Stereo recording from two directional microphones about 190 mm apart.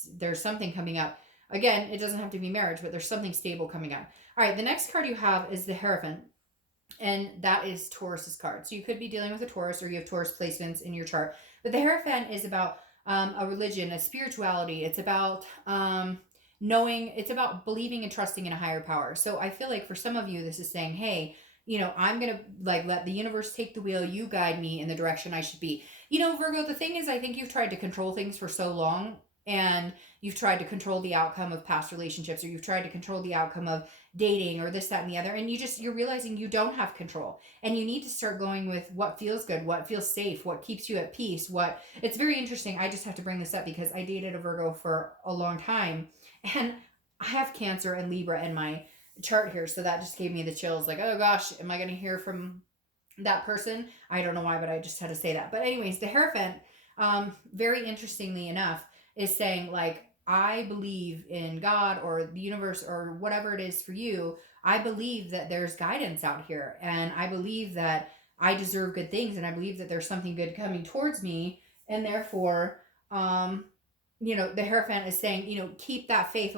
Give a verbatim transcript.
there's something coming up. Again, it doesn't have to be marriage, but there's something stable coming up. All right, the next card you have is the Hierophant, and that is Taurus's card. So you could be dealing with a Taurus, or you have Taurus placements in your chart. But the Hierophant is about um, a religion, a spirituality. It's about um, knowing, it's about believing and trusting in a higher power. So I feel like for some of you, this is saying, hey, you know, I'm going to like let the universe take the wheel. You guide me in the direction I should be. You know, Virgo, the thing is, I think you've tried to control things for so long, and you've tried to control the outcome of past relationships, or you've tried to control the outcome of dating, or this, that, and the other. And you just, you're realizing you don't have control, and you need to start going with what feels good, what feels safe, what keeps you at peace. What it's very interesting. I just have to bring this up because I dated a Virgo for a long time, and I have Cancer and Libra in my chart here. So that just gave me the chills, like, oh gosh, am I going to hear from that person? I don't know why, but I just had to say that. But anyways, the Hierophant, um, very interestingly enough, is saying like, I believe in God or the universe or whatever it is for you. I believe that there's guidance out here, and I believe that I deserve good things, and I believe that there's something good coming towards me. And therefore, um, you know, the Hierophant is saying, you know, keep that faith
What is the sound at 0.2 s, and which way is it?
Speech, 35° right (ahead or behind).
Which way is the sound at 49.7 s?
40° right (ahead or behind).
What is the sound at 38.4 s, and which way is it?
Speech, 40° right (ahead or behind).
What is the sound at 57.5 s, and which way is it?
A woman's voice, 40° right (ahead or behind).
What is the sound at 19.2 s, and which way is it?
A woman's voice, 40° right (ahead or behind).